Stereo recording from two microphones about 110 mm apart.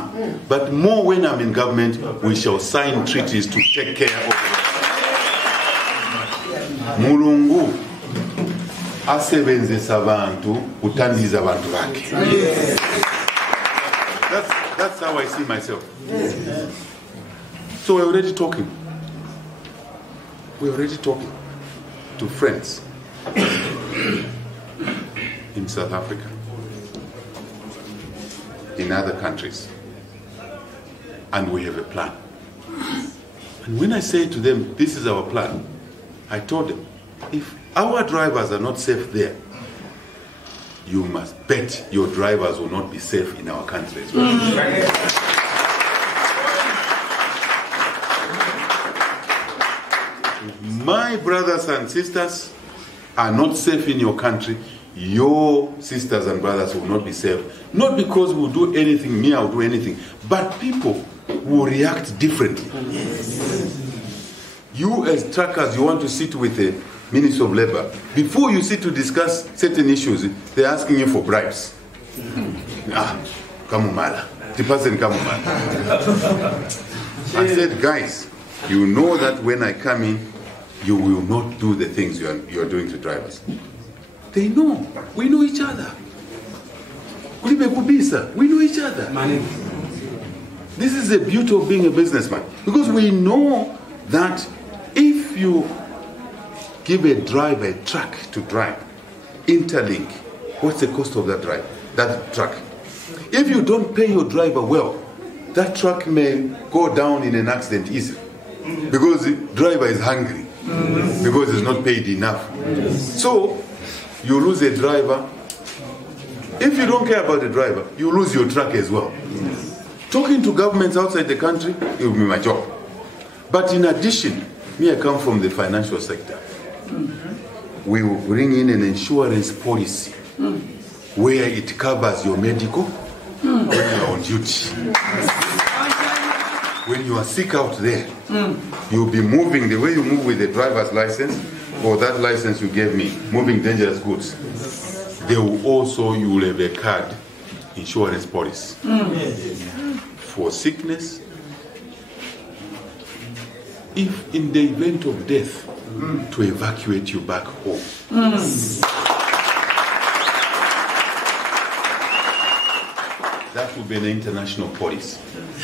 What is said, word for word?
But more when I'm in government, we shall sign treaties to take care of it. Mulungu asebenzesa abantu kutandiza abantu bake. That's, that's how I see myself. So we're already talking. We're already talking to friends in South Africa, in other countries, and we have a plan. And when I say to them, this is our plan, I told them, if our drivers are not safe there, you must bet your drivers will not be safe in our country as well. Mm-hmm. My brothers and sisters are not safe in your country, your sisters and brothers will not be safe. Not because we'll do anything, me I'll do anything, but people will react differently. Yes. You as truckers, you want to sit with the Minister of Labour. Before you sit to discuss certain issues, they're asking you for bribes. Ah, Kamumala. The person Kamumala. I said, guys, you know that when I come in, you will not do the things you are, you are doing to drivers. They know. We know each other. We know each other. This is the beauty of being a businessman. Because we know that if you give a driver a truck to drive, Interlink, what's the cost of that drive, that truck? If you don't pay your driver well, that truck may go down in an accident easily. Because the driver is hungry. Because he's not paid enough. So, you lose a driver. If you don't care about the driver, you lose your truck as well. Talking to governments outside the country, it will be my job. But in addition, me, I come from the financial sector. We will bring in an insurance policy where it covers your medical when you are on duty. When you are sick out there, you'll be moving the way you move with the driver's license or that license you gave me, moving dangerous goods. They will also, you will have a card insurance policy for sickness. If in the event of death, to evacuate you back home. That will be an international policy.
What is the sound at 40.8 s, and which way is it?
A man's voice, centre (ahead or behind).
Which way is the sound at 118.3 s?
5° right (ahead or behind).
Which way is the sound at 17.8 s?
Centre (ahead or behind).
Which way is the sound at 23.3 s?
15° left (ahead or behind).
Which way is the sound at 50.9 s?
Centre (ahead or behind).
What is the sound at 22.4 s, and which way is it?
A man's voice, centre (ahead or behind).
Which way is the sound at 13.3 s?
25° right (ahead or behind).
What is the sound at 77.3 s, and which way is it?
A man's voice, 5° right (ahead or behind).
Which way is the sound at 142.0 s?
Centre (ahead or behind).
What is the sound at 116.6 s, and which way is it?
A man's voice, centre (ahead or behind).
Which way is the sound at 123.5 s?
Centre (ahead or behind).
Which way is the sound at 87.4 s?
Centre (ahead or behind).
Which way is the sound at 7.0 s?
Centre (ahead or behind).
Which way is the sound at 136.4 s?
Centre (ahead or behind).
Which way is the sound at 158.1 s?
20° left (ahead or behind).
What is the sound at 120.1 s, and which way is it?
A man's voice, centre (ahead or behind).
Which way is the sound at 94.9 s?
5° right (ahead or behind).